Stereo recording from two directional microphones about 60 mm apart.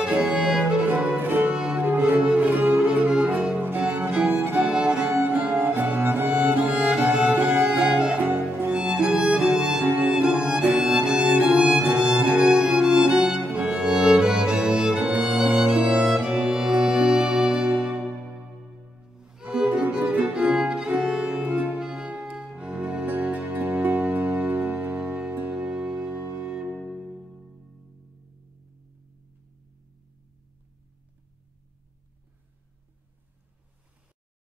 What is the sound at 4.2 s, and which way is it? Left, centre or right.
Music, right.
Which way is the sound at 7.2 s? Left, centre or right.
Centre.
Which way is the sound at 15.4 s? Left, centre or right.
Centre.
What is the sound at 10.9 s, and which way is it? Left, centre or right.
Music, centre.